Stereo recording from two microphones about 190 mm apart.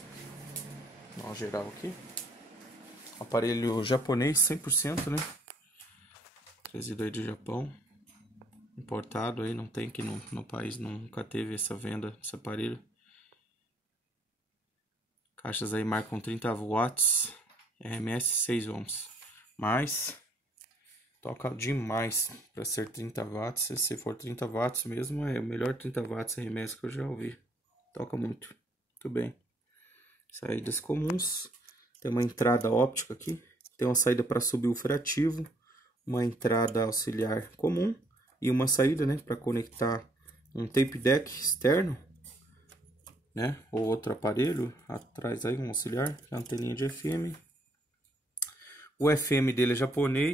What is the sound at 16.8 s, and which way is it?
Speech, 10° left (ahead or behind).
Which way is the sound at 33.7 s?
15° left (ahead or behind).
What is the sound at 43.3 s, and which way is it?
Speech, 15° left (ahead or behind).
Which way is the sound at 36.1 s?
15° left (ahead or behind).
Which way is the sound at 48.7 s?
15° left (ahead or behind).